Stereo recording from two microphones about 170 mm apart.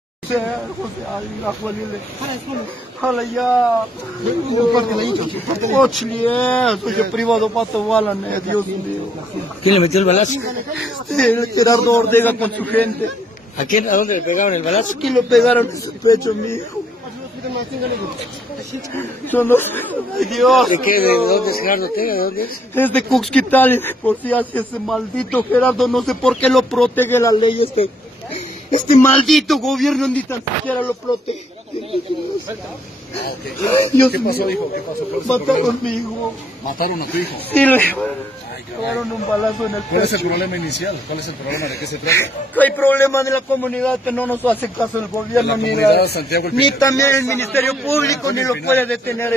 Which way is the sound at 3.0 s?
Centre (ahead or behind).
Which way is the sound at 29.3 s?
Centre (ahead or behind).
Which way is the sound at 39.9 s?
75° left (ahead or behind).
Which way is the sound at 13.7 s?
50° left (ahead or behind).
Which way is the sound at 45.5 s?
80° left.